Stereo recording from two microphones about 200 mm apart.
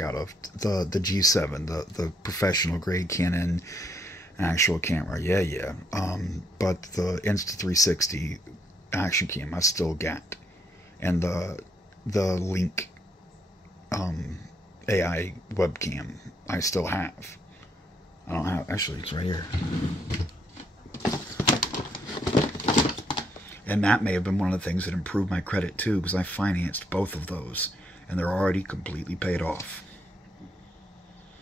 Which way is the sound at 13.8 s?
15° left (ahead or behind).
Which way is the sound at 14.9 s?
10° left (ahead or behind).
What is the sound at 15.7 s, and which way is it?
Speech, 15° left (ahead or behind).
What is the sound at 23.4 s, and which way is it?
Speech, 10° left (ahead or behind).